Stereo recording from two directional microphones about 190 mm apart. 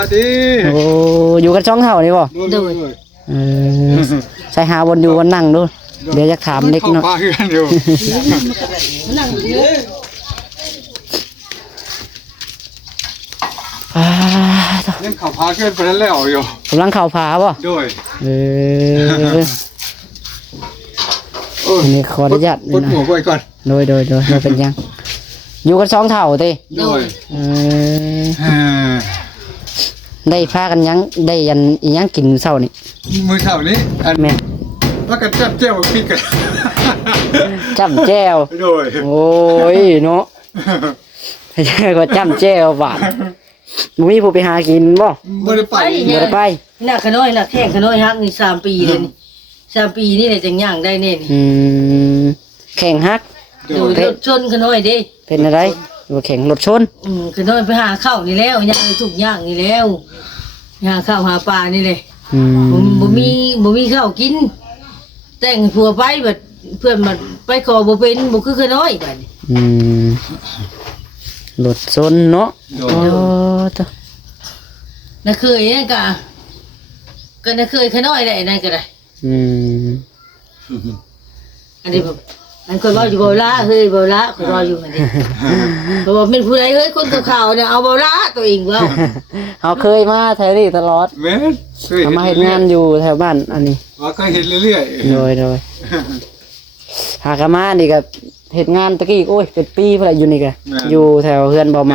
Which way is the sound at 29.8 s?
Centre (ahead or behind).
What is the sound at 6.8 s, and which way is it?
Speech, 10° left (ahead or behind).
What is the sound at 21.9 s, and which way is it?
Speech, 20° right (ahead or behind).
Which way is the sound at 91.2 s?
5° right (ahead or behind).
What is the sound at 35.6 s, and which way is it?
Speech, 20° right (ahead or behind).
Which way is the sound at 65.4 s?
15° left (ahead or behind).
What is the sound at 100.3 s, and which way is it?
Speech, 10° right (ahead or behind).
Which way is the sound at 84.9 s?
15° right (ahead or behind).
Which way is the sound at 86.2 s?
15° left (ahead or behind).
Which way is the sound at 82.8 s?
10° left (ahead or behind).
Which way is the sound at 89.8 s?
20° right (ahead or behind).